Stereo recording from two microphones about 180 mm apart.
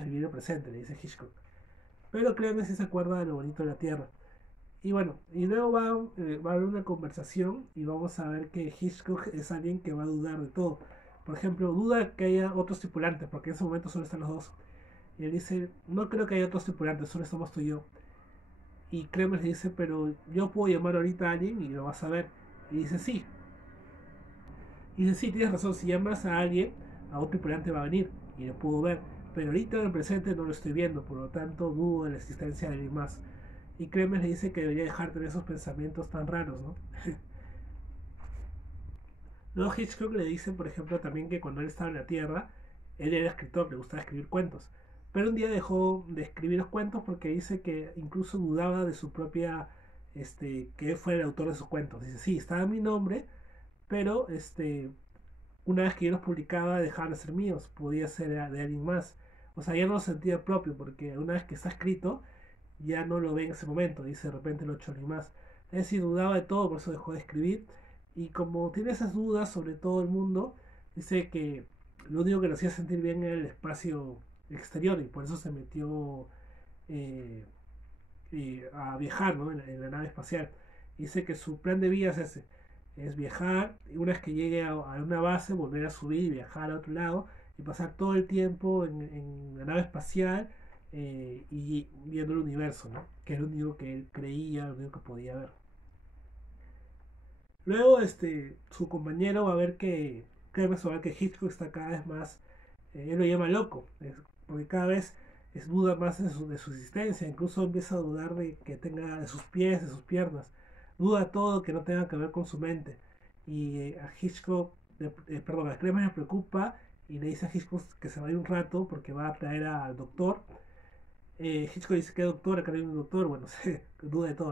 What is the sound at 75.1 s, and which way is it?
Speech, 5° left (ahead or behind).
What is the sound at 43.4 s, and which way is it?
Speech, 10° left (ahead or behind).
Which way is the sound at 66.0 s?
5° left (ahead or behind).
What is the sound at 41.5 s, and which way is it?
Speech, 10° left (ahead or behind).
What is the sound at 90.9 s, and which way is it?
Speech, 5° left (ahead or behind).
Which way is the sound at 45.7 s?
Centre (ahead or behind).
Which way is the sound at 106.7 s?
40° right (ahead or behind).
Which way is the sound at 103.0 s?
5° left (ahead or behind).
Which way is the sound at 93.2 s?
5° left (ahead or behind).